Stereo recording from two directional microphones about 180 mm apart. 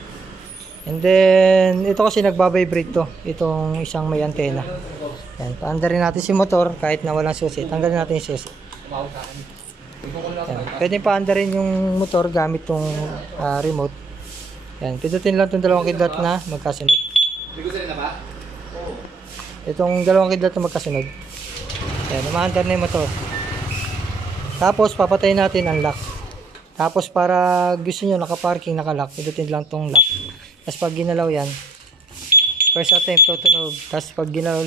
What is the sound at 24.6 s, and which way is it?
Speech, centre (ahead or behind).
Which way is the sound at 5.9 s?
5° right (ahead or behind).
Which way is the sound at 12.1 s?
25° left (ahead or behind).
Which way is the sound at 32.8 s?
5° right (ahead or behind).